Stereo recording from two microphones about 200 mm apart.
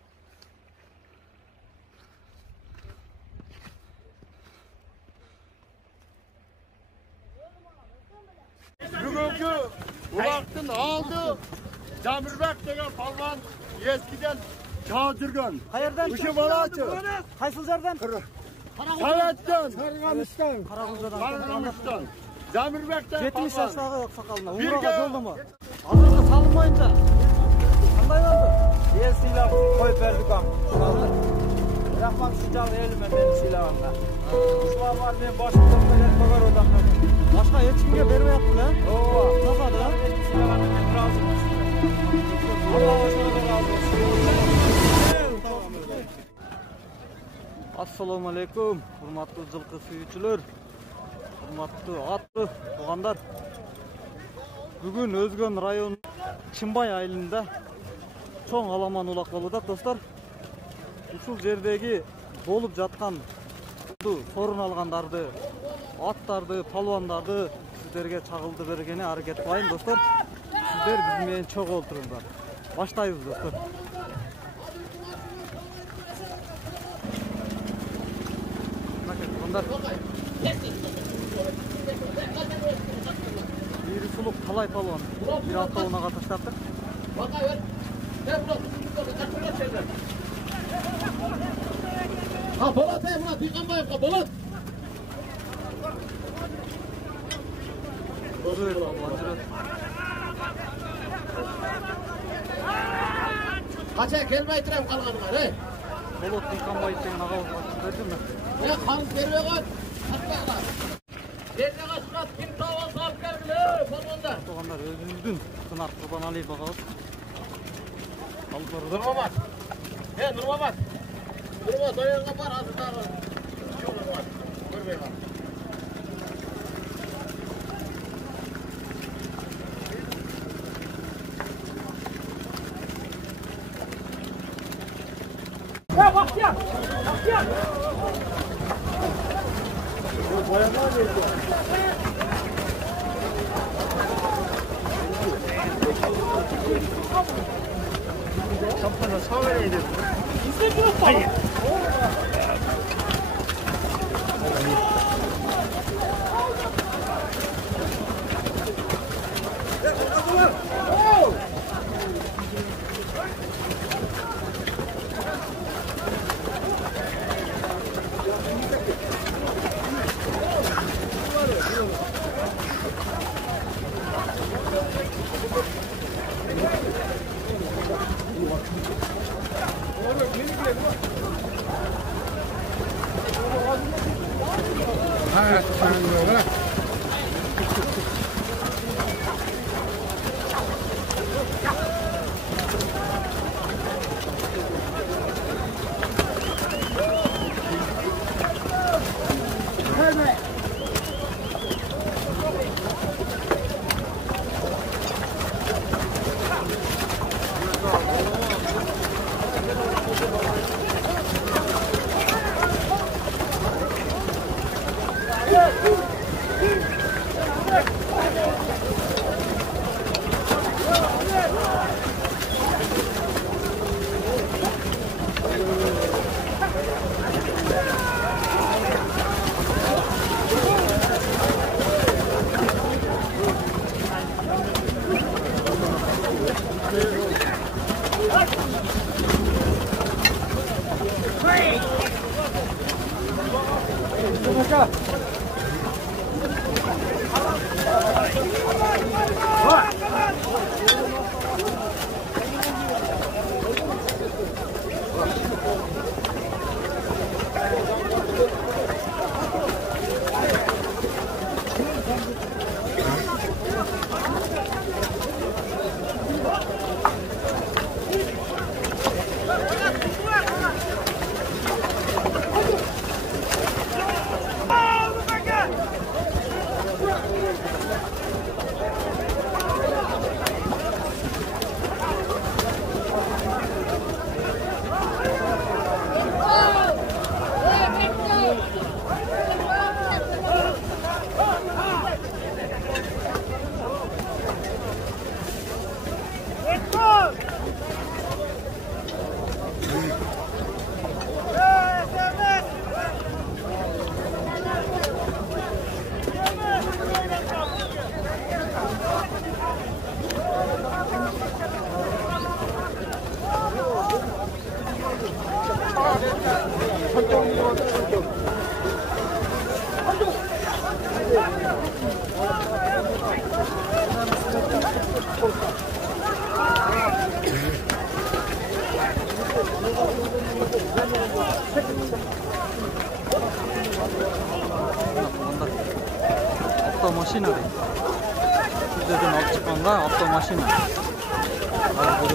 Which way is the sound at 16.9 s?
Centre (ahead or behind).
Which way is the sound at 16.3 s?
15° right (ahead or behind).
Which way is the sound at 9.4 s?
5° right (ahead or behind).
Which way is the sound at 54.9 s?
5° left (ahead or behind).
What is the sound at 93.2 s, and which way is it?
A man's voice, 25° right (ahead or behind).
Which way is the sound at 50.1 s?
5° left (ahead or behind).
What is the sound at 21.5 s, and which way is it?
Speech, centre (ahead or behind).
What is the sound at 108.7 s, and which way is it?
A man's voice, 25° right (ahead or behind).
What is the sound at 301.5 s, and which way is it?
Boat, 10° left (ahead or behind).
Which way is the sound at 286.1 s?
25° left (ahead or behind).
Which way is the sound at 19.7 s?
45° left (ahead or behind).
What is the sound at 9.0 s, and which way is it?
Hubbub, 5° right (ahead or behind).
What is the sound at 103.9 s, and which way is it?
A man's voice, 20° right (ahead or behind).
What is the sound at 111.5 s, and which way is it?
Vehicle, 10° right (ahead or behind).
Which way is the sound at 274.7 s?
5° left (ahead or behind).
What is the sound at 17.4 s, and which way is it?
Speech, 10° left (ahead or behind).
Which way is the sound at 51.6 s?
10° left (ahead or behind).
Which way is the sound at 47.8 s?
10° left (ahead or behind).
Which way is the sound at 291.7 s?
15° left (ahead or behind).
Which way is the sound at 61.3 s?
10° left (ahead or behind).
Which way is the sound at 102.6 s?
5° left (ahead or behind).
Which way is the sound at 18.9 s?
10° right (ahead or behind).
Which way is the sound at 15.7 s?
10° left (ahead or behind).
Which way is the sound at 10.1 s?
Centre (ahead or behind).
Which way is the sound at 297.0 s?
10° left (ahead or behind).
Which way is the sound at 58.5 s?
10° left (ahead or behind).